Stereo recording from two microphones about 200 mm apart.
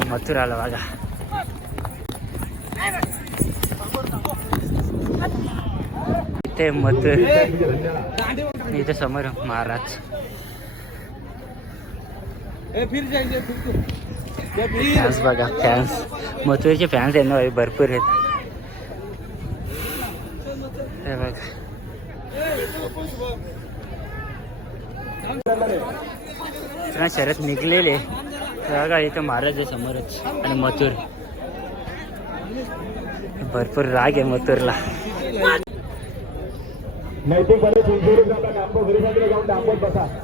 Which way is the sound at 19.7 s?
30° left (ahead or behind).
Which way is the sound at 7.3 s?
50° left (ahead or behind).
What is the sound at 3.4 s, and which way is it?
Clip-clop, 50° right (ahead or behind).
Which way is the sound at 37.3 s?
35° right (ahead or behind).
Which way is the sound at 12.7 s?
50° left (ahead or behind).